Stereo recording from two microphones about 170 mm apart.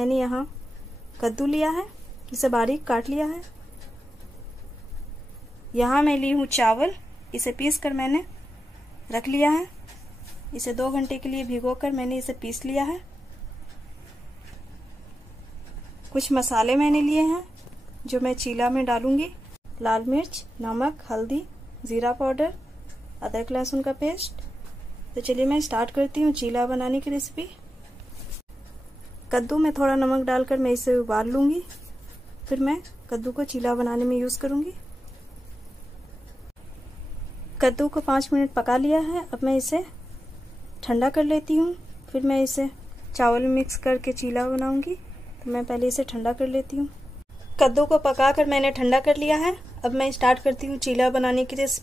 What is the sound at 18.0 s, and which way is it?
Speech, centre (ahead or behind).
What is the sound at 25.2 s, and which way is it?
Speech, 5° right (ahead or behind).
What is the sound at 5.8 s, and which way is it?
Speech, centre (ahead or behind).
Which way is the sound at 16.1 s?
Centre (ahead or behind).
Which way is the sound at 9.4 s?
Centre (ahead or behind).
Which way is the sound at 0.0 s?
Centre (ahead or behind).